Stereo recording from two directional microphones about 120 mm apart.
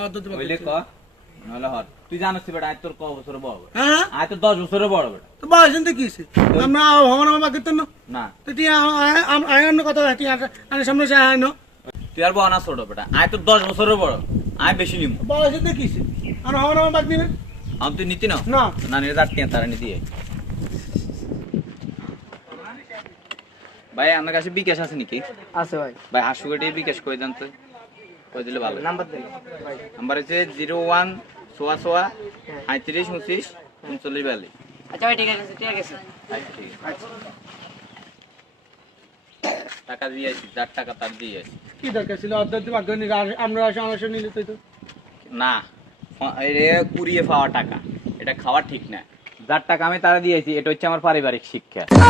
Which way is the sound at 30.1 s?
20° left (ahead or behind).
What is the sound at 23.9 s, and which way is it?
Speech, 20° left (ahead or behind).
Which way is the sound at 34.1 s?
25° left (ahead or behind).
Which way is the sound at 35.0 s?
15° left (ahead or behind).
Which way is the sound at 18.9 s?
10° left (ahead or behind).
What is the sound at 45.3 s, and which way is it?
Speech, 15° left (ahead or behind).